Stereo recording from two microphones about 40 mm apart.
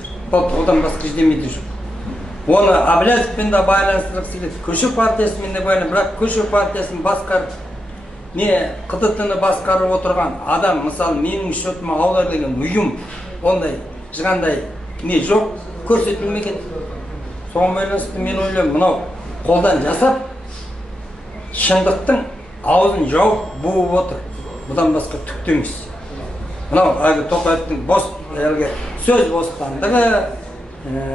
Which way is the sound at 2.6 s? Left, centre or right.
Left.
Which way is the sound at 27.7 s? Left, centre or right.
Left.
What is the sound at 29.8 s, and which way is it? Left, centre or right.
Speech, left.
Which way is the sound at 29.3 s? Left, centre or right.
Left.